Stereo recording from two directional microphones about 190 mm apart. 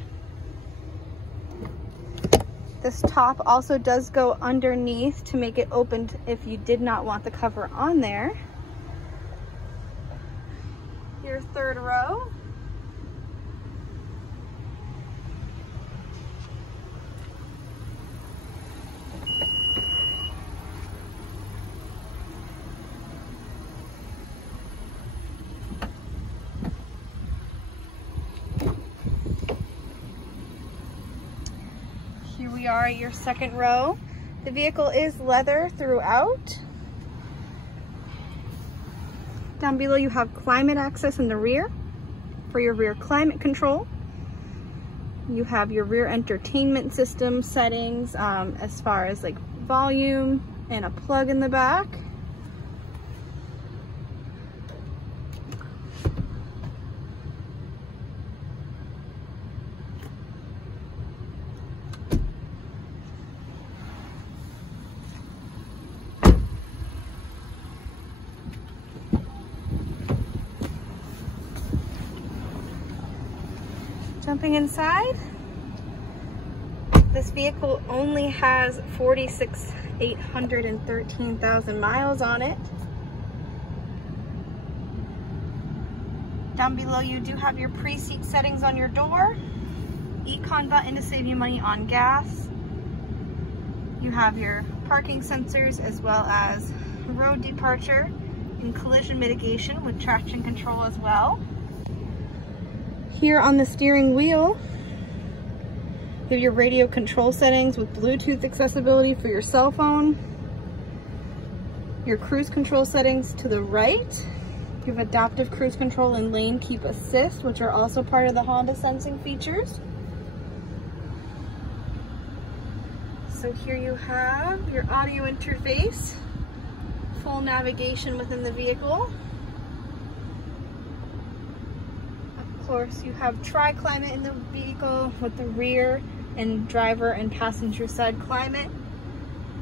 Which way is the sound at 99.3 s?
15° right (ahead or behind).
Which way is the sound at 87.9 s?
55° right (ahead or behind).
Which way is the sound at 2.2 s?
15° right (ahead or behind).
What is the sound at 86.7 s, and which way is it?
Speech, 15° right (ahead or behind).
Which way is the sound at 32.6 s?
Centre (ahead or behind).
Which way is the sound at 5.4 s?
10° right (ahead or behind).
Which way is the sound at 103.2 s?
25° right (ahead or behind).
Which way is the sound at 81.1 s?
20° right (ahead or behind).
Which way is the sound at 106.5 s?
30° right (ahead or behind).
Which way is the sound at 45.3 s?
15° right (ahead or behind).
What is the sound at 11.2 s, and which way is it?
Vehicle, 10° left (ahead or behind).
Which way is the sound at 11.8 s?
10° right (ahead or behind).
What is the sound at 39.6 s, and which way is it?
A woman's voice, 15° right (ahead or behind).